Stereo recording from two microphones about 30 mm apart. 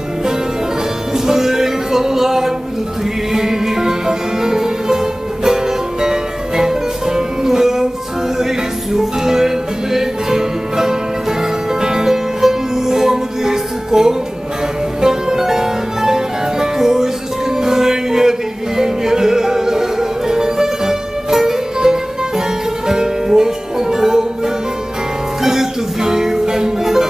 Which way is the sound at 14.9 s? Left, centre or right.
Centre.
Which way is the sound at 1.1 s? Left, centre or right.
Centre.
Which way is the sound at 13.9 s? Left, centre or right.
Centre.